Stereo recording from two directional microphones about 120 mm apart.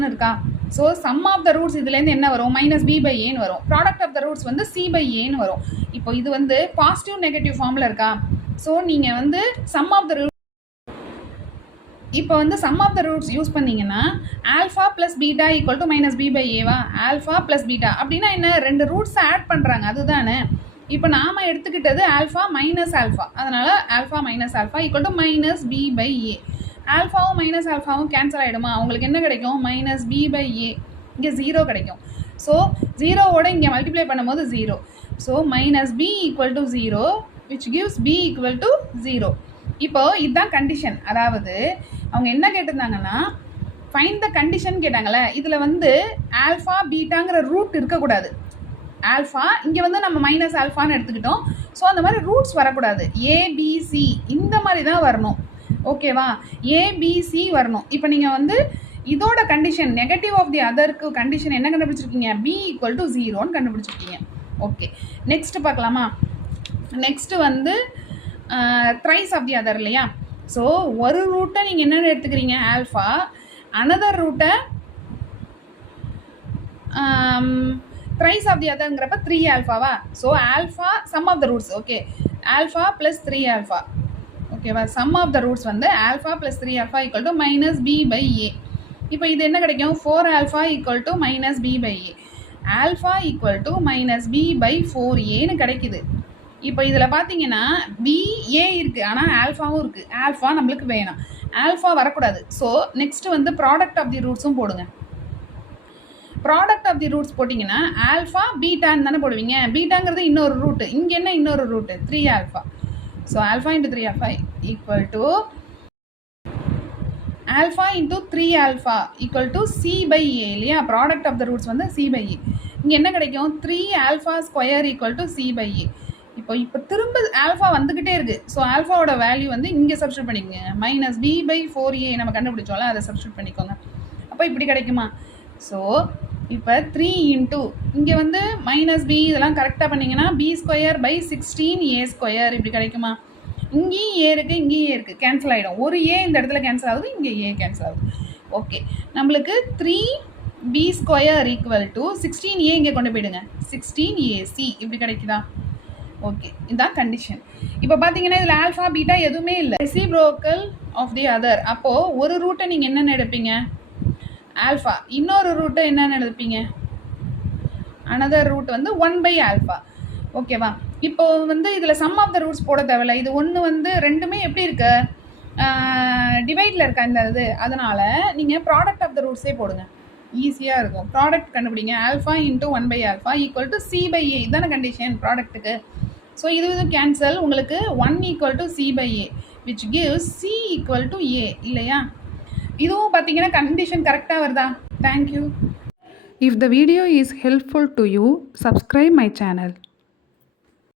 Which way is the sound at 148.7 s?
50° right (ahead or behind).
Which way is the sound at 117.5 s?
40° right (ahead or behind).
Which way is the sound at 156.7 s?
35° right (ahead or behind).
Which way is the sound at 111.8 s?
35° right (ahead or behind).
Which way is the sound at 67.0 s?
45° right (ahead or behind).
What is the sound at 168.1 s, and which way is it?
A woman's voice, 35° right (ahead or behind).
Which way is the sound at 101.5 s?
40° right (ahead or behind).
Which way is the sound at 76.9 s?
35° right (ahead or behind).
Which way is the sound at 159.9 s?
50° right (ahead or behind).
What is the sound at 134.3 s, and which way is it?
A woman's voice, 20° right (ahead or behind).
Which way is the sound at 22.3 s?
30° right (ahead or behind).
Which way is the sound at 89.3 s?
35° right (ahead or behind).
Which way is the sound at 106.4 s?
40° right (ahead or behind).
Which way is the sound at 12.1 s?
30° right (ahead or behind).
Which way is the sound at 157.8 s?
15° right (ahead or behind).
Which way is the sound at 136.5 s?
35° right (ahead or behind).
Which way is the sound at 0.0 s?
30° right (ahead or behind).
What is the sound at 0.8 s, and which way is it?
A woman's voice, 40° right (ahead or behind).